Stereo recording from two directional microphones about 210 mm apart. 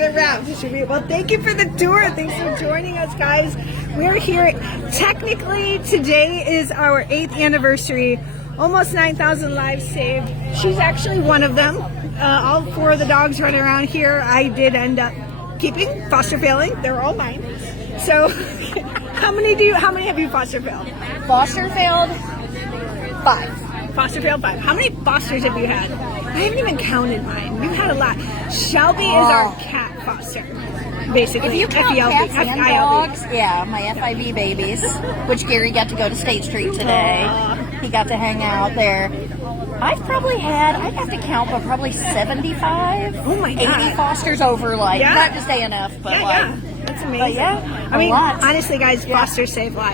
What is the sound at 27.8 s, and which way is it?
A woman's voice, 45° left (ahead or behind).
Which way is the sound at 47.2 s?
10° left (ahead or behind).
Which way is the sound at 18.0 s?
40° left (ahead or behind).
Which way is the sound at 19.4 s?
30° left (ahead or behind).